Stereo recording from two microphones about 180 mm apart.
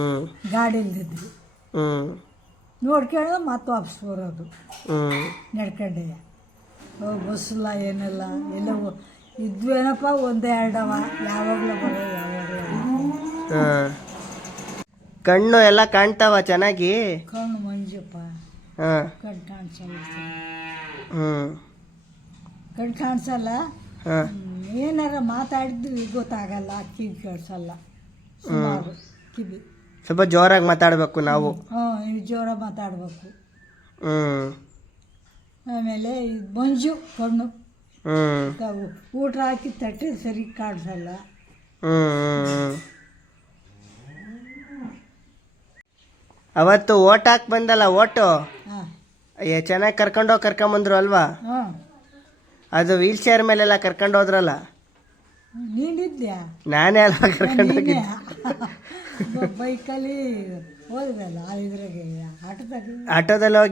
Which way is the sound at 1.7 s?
25° left (ahead or behind).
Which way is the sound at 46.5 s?
15° left (ahead or behind).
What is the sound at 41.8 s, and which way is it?
A woman's voice, 20° left (ahead or behind).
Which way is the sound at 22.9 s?
25° left (ahead or behind).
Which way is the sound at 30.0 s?
15° left (ahead or behind).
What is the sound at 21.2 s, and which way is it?
A woman's voice, 20° left (ahead or behind).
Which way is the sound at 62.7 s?
10° left (ahead or behind).